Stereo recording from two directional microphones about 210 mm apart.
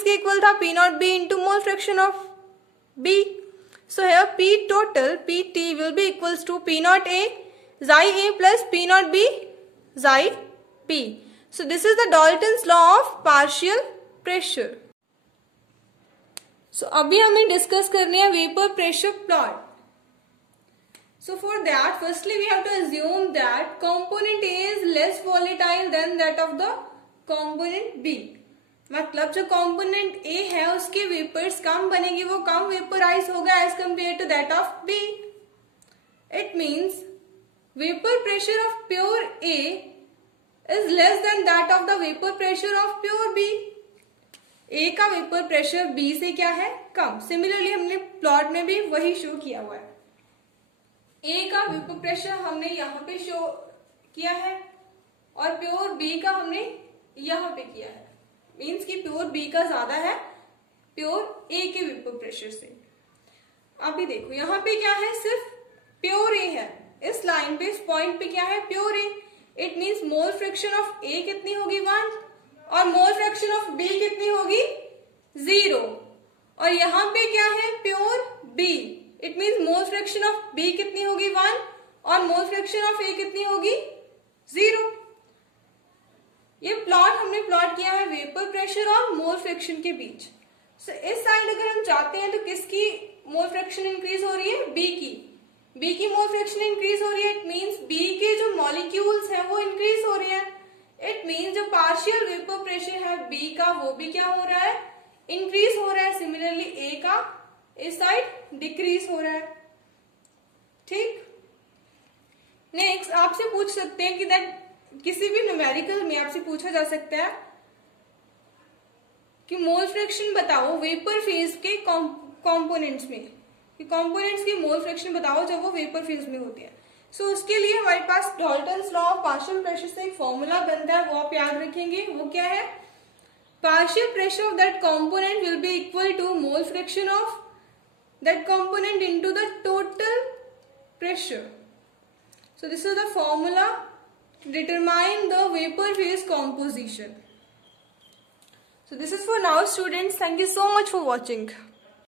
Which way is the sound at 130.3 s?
40° right (ahead or behind).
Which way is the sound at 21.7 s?
50° right (ahead or behind).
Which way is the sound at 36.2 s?
50° right (ahead or behind).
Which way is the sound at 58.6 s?
45° left (ahead or behind).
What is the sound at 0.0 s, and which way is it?
A woman's voice, centre (ahead or behind).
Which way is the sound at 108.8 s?
45° left (ahead or behind).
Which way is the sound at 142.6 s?
50° right (ahead or behind).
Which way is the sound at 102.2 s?
40° left (ahead or behind).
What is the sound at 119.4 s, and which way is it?
A woman's voice, 45° left (ahead or behind).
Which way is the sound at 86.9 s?
45° left (ahead or behind).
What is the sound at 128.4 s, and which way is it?
A woman's voice, 25° left (ahead or behind).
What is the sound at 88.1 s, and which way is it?
A woman's voice, 45° left (ahead or behind).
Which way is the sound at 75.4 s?
50° left (ahead or behind).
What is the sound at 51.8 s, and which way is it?
A woman's voice, 45° left (ahead or behind).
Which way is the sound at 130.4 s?
45° right (ahead or behind).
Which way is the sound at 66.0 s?
45° left (ahead or behind).